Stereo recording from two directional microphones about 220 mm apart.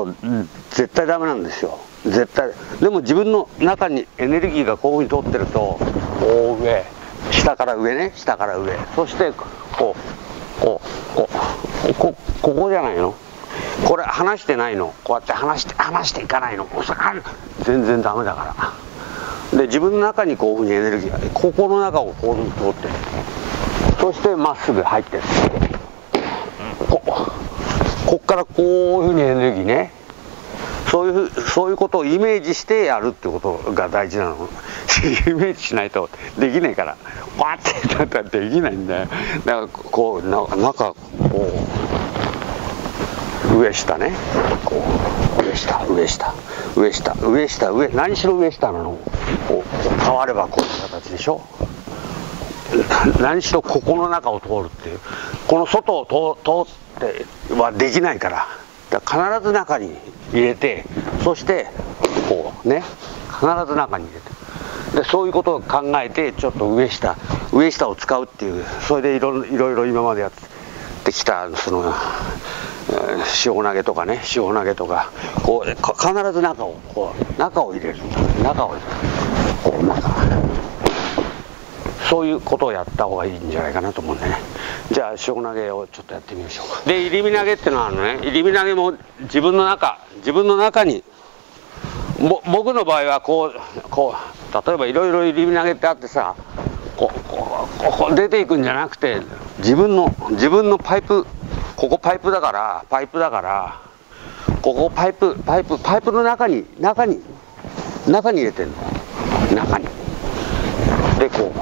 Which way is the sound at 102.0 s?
15° right (ahead or behind).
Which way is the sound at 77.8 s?
20° right (ahead or behind).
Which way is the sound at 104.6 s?
35° right (ahead or behind).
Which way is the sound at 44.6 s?
25° right (ahead or behind).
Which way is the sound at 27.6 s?
20° right (ahead or behind).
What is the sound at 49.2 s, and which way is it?
Speech, 15° right (ahead or behind).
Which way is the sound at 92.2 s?
10° right (ahead or behind).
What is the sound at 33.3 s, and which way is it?
Speech, 30° right (ahead or behind).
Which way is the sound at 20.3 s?
30° right (ahead or behind).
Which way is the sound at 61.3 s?
10° right (ahead or behind).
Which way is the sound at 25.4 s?
15° right (ahead or behind).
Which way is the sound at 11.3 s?
20° right (ahead or behind).